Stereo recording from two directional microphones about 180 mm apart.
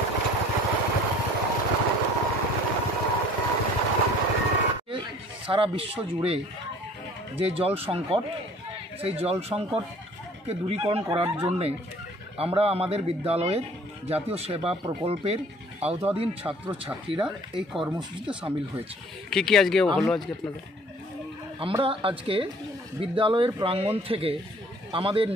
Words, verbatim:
সারা বিশ্ব জুড়ে যে জল সংকট, সেই জল সংকটকে দূরীকরণ করার জন্যে আমরা আমাদের বিদ্যালয়ের জাতীয় সেবা প্রকল্পের আওতাধীন ছাত্রছাত্রীরা এই কর্মসূচিতে সামিল হয়েছে। কী কী আজকে হলো আজকে আপনাদের? আমরা আজকে বিদ্যালয়ের প্রাঙ্গণ থেকে আমাদের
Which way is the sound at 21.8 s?
30° right (ahead or behind).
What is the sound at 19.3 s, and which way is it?
Speech, centre (ahead or behind).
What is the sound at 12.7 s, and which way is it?
Speech, 35° right (ahead or behind).